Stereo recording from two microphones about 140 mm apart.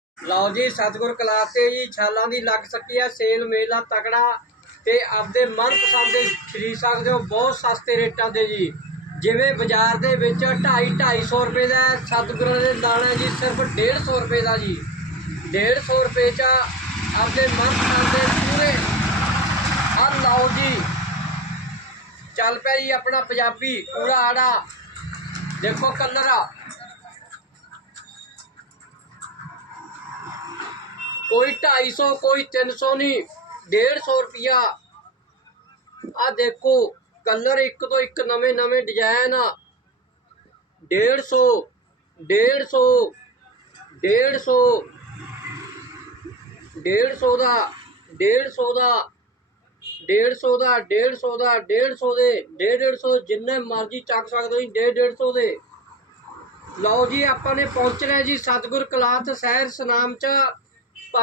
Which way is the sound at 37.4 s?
70° left (ahead or behind).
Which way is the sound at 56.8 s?
60° left (ahead or behind).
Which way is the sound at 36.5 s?
80° left.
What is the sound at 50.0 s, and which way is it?
Speech, 70° left (ahead or behind).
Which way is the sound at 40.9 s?
65° left (ahead or behind).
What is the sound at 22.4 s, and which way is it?
Speech, 75° left (ahead or behind).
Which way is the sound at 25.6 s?
75° left (ahead or behind).